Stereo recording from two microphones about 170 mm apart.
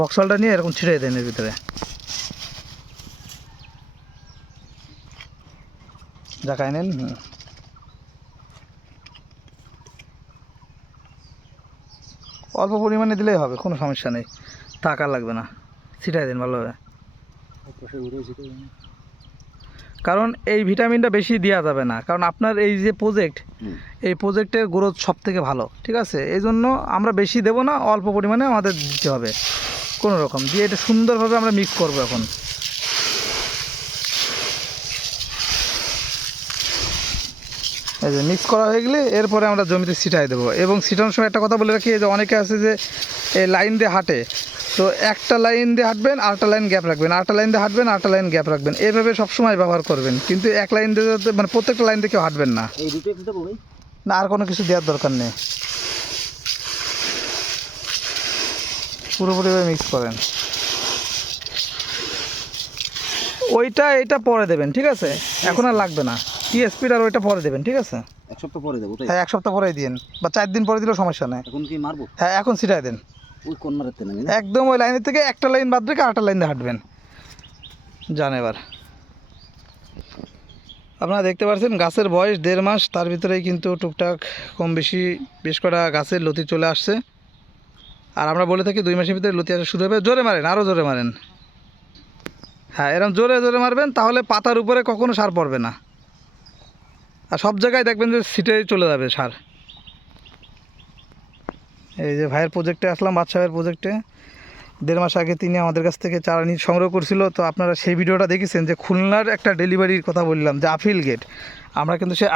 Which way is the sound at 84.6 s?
Centre (ahead or behind).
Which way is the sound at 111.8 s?
5° left (ahead or behind).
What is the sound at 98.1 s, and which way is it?
Speech, 10° right (ahead or behind).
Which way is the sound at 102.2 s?
15° left (ahead or behind).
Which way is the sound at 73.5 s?
25° left (ahead or behind).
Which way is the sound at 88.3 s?
5° left (ahead or behind).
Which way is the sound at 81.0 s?
5° right (ahead or behind).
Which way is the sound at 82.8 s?
15° left (ahead or behind).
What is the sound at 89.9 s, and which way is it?
Speech, 10° left (ahead or behind).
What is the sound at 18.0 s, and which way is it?
Speech, 55° right (ahead or behind).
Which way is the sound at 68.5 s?
35° left (ahead or behind).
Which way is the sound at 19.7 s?
10° left (ahead or behind).